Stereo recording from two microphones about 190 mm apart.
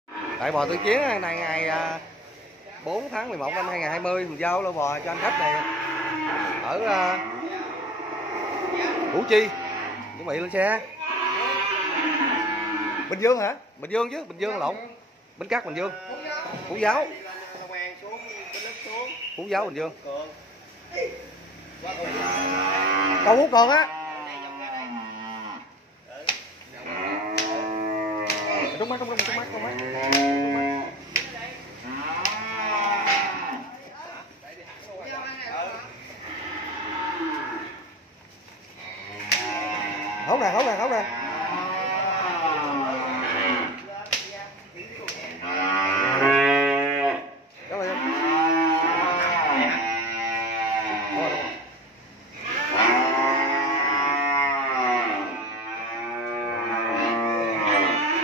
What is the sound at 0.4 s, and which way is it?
Speech, centre (ahead or behind).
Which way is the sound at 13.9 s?
5° left (ahead or behind).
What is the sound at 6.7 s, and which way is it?
Speech, centre (ahead or behind).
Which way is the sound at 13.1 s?
15° left (ahead or behind).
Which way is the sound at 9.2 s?
Centre (ahead or behind).